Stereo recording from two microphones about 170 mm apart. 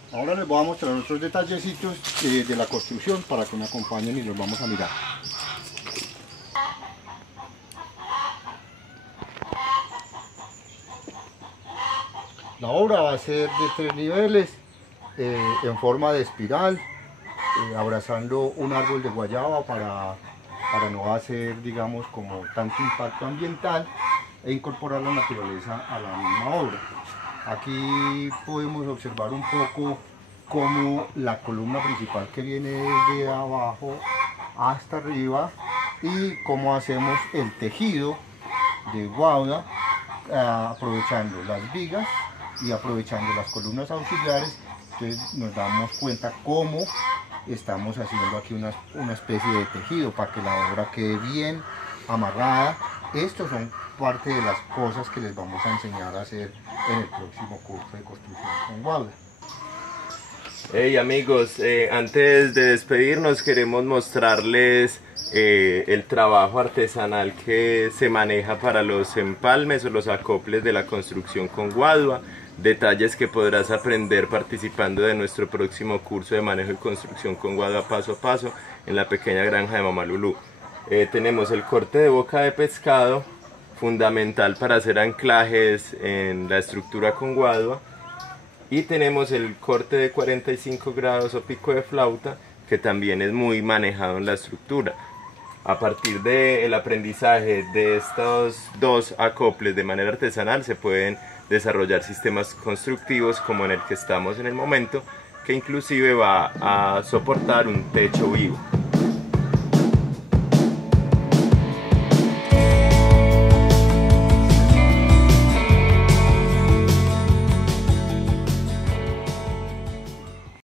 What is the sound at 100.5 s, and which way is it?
Speech, centre (ahead or behind).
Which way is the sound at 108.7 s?
Centre (ahead or behind).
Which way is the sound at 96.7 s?
10° right (ahead or behind).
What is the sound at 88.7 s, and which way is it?
Speech, 5° right (ahead or behind).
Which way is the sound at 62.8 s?
5° right (ahead or behind).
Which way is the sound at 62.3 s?
20° right (ahead or behind).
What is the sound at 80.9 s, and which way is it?
Speech, centre (ahead or behind).